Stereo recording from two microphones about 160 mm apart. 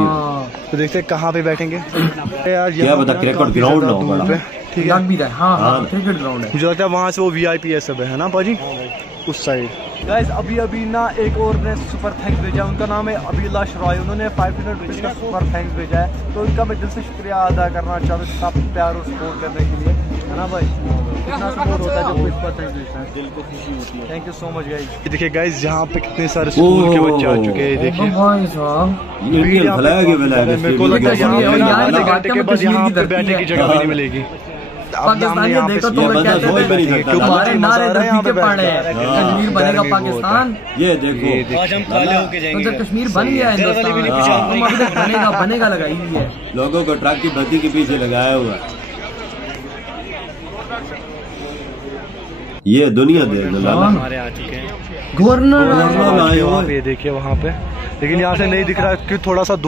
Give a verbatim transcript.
तो देखते हैं कहाँ पे बैठेंगे यार। क्या बता क्रिकेट ग्राउंड है, ठीक है भी है। हाँ हाँ क्रिकेट ग्राउंड है। मुझे लगता है वहाँ से वो वीआईपी सब है ना पाजी, उस साइड। गाइस अभी अभी ना एक और ने सुपर थैंक्स भेजा, उनका नाम है अभिलाष रॉय, उन्होंने फाइव हंड्रेड रुपीज का सुपर थैंक्स भेजा है। तो उनका मैं दिल से शुक्रिया अदा करना चाहता हूँ, इतना प्यार और सपोर्ट करने के लिए, है ना भाई। कितना सपोर्ट होता है जब कोई सुपर थैंक्स भेजता है, दिल को खुशी होती है। Thank you so much guys. देखिए गाइस यहाँ पे कितने सारे स्कूल के बच्चे आ चुके हैं। देखिए मेरे को लगता है यहाँ पे यहाँ पे बैठने की जगह भी नहीं मिलेगी। पाकिस्तान ये देखो तो क्या कहते हैं, हमारे नारे धरती के पड़े हैं, कश्मीर बनेगा पाकिस्तान। ये देखो आज हम काले होके जाएंगे, तो कश्मीर बन गया हिंदुस्तान, हम अभी तक बनेगा बनेगा लगाई हुई है। लोगों को ट्रक की बत्ती के पीछे लगाया हुआ है। ये दुनिया हमारे आ चुके हैं, गवर्नर आए हुए देखिए वहाँ पे, लेकिन यहाँ से नहीं दिख रहा है कि थोड़ा सा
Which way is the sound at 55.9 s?
20° right (ahead or behind).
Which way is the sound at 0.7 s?
15° right (ahead or behind).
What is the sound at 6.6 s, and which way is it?
Speech, 15° right (ahead or behind).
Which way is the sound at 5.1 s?
10° left (ahead or behind).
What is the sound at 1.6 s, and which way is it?
Speech, 10° left (ahead or behind).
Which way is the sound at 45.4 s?
10° left (ahead or behind).